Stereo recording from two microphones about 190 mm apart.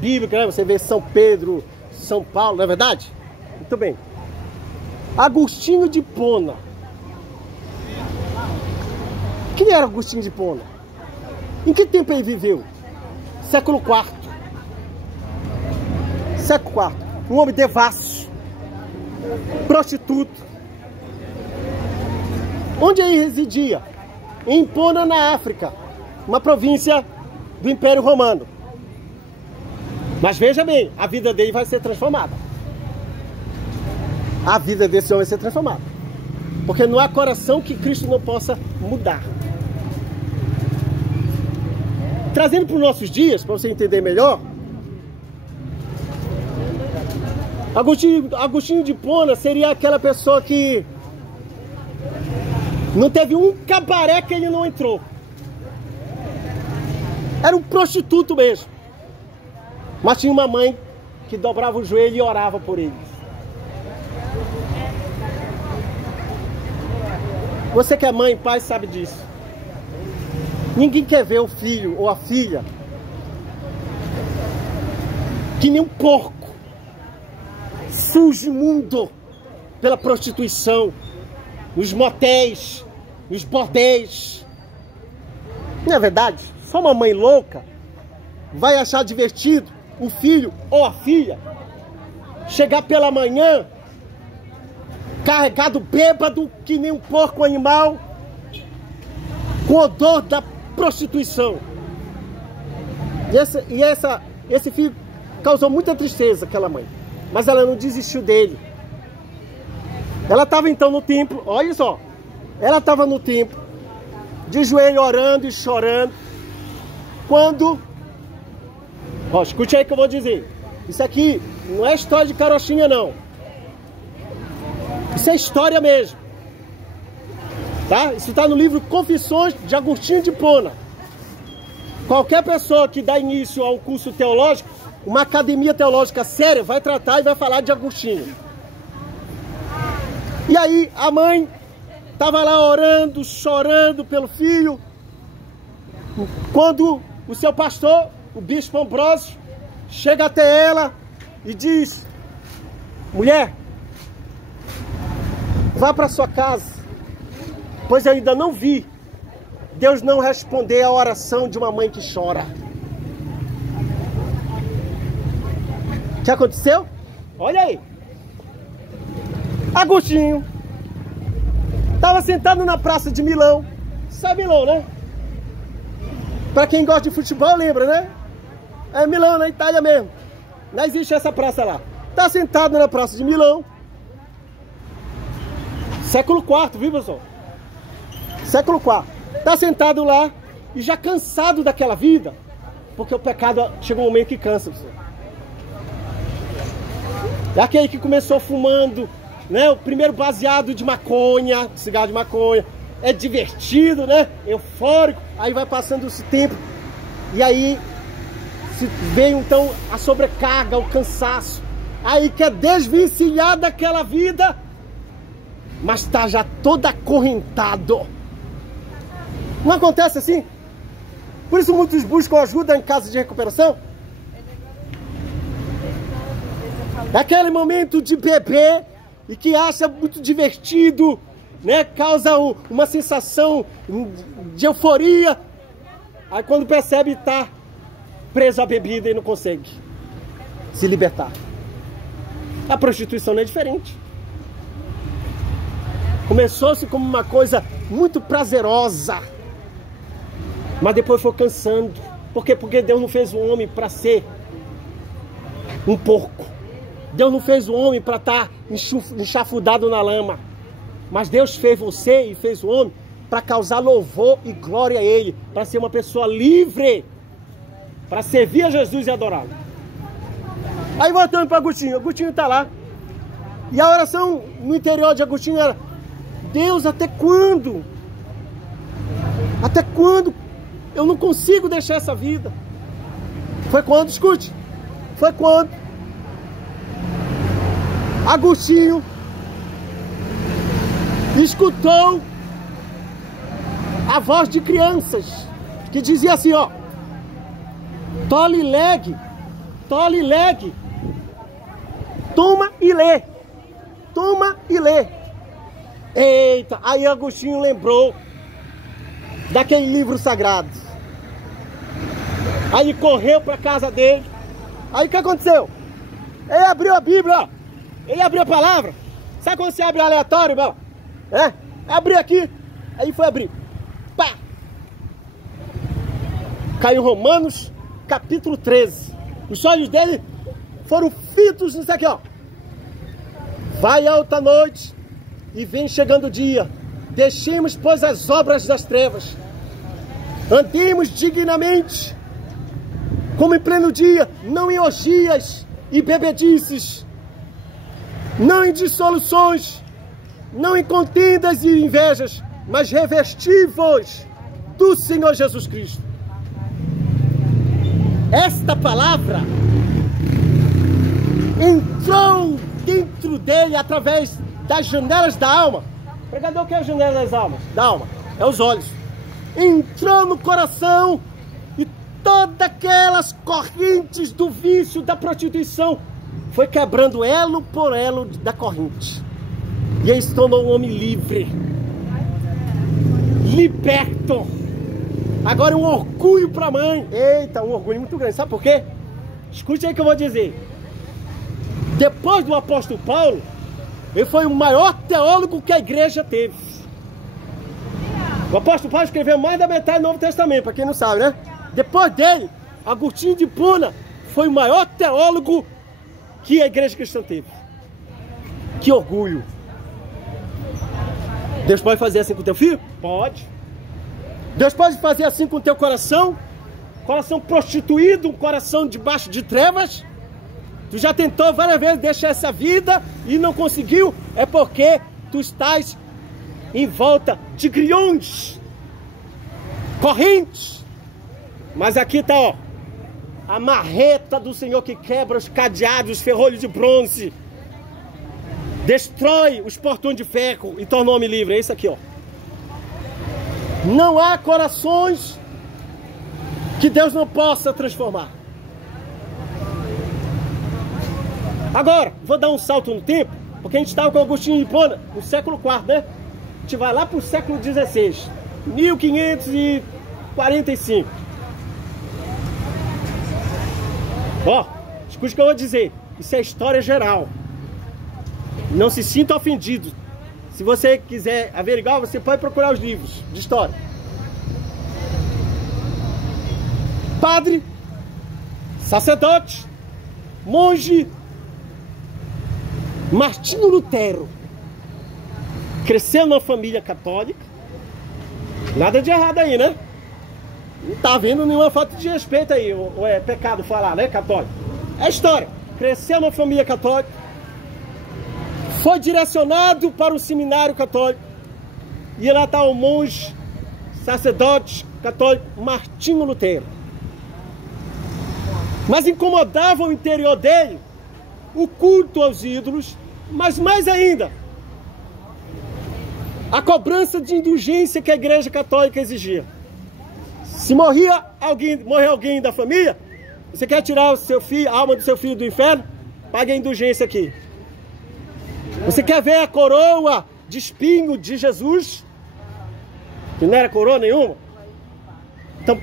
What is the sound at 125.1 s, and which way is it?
A man's voice, 25° right (ahead or behind).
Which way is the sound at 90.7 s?
35° right (ahead or behind).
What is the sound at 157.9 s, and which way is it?
Speech, 15° right (ahead or behind).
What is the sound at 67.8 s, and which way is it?
Speech, 25° right (ahead or behind).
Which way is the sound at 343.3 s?
20° right (ahead or behind).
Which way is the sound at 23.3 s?
25° right (ahead or behind).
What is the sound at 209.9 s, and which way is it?
Speech, 30° right (ahead or behind).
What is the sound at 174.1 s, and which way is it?
A woman's voice, 30° right (ahead or behind).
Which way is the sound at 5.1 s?
20° right (ahead or behind).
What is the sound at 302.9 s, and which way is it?
A woman's voice, 15° right (ahead or behind).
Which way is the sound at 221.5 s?
15° right (ahead or behind).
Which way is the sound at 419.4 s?
30° right (ahead or behind).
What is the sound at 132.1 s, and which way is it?
A man's voice, 25° right (ahead or behind).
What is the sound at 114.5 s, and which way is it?
Speech, 15° right (ahead or behind).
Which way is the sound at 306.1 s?
25° right (ahead or behind).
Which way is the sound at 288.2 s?
20° right (ahead or behind).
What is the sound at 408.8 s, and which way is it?
Speech, 30° right (ahead or behind).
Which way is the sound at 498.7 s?
30° right (ahead or behind).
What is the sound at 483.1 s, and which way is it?
Speech, 30° right (ahead or behind).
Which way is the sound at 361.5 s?
20° right (ahead or behind).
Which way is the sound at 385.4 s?
30° right (ahead or behind).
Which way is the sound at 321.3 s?
15° right (ahead or behind).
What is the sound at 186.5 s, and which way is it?
Speech, 35° right (ahead or behind).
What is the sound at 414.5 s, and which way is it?
A man's voice, 20° right (ahead or behind).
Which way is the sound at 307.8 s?
35° right (ahead or behind).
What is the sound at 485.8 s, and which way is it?
Speech, 40° right (ahead or behind).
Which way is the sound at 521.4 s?
40° right (ahead or behind).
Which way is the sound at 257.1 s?
30° right (ahead or behind).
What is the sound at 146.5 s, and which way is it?
Speech, 20° right (ahead or behind).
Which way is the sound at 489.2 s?
40° right (ahead or behind).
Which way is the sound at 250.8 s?
30° right (ahead or behind).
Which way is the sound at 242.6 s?
35° right (ahead or behind).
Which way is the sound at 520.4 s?
35° right (ahead or behind).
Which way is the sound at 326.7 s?
25° right (ahead or behind).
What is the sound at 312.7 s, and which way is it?
Speech, 35° right (ahead or behind).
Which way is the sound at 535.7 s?
45° right (ahead or behind).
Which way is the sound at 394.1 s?
25° right (ahead or behind).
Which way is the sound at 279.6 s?
20° right (ahead or behind).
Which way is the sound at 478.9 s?
30° right (ahead or behind).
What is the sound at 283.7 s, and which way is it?
Speech, 20° right (ahead or behind).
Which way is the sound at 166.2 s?
20° right (ahead or behind).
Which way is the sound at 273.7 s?
20° right (ahead or behind).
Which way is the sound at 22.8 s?
25° right (ahead or behind).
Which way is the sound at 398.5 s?
40° right (ahead or behind).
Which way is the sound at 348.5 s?
25° right (ahead or behind).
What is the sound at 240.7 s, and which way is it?
Speech, 20° right (ahead or behind).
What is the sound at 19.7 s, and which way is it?
Speech, 15° right (ahead or behind).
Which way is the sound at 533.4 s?
50° right (ahead or behind).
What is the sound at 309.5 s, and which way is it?
Speech, 30° right (ahead or behind).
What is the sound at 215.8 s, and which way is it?
Speech, 30° right (ahead or behind).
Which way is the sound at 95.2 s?
25° right (ahead or behind).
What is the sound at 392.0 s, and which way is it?
Speech, 30° right (ahead or behind).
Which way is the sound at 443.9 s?
30° right (ahead or behind).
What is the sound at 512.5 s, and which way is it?
A man's voice, 35° right (ahead or behind).